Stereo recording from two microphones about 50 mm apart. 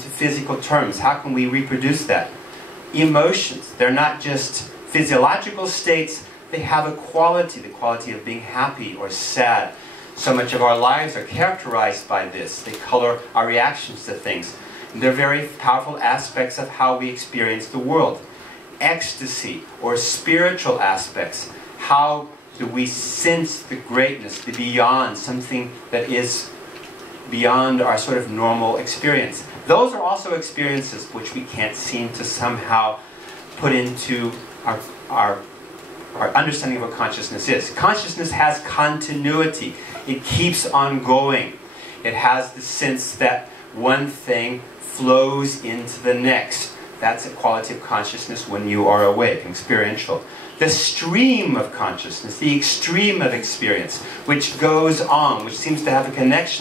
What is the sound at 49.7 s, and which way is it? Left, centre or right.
Speech, left.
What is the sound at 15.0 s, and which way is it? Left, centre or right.
Speech, left.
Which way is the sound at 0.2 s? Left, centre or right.
Left.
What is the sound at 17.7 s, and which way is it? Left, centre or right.
Speech, left.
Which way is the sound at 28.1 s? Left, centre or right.
Left.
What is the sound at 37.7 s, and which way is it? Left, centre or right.
Speech, left.